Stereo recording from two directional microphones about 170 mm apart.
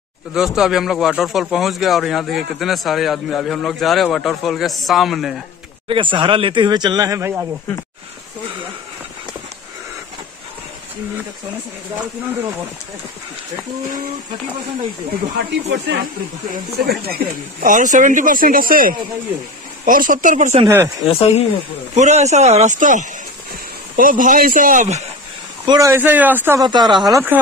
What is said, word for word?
तो दोस्तों अभी हम लोग वाटरफॉल पहुंच गए और यहाँ देखिए कितने सारे आदमी। अभी हम लोग जा रहे हैं वाटरफॉल के सामने, का सहारा लेते हुए चलना है भाई आगे। सो गया तीन दिन तक सोने से और सेवेंटी परसेंट ऐसे और सत्तर परसेंट है, ऐसा ही है पूरा ऐसा रास्ता। ओ भाई साहब पूरा ऐसा ही रास्ता बता रहा, हालत खराब।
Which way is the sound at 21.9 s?
40° right (ahead or behind).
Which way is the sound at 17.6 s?
50° right (ahead or behind).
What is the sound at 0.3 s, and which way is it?
A man's voice, 5° right (ahead or behind).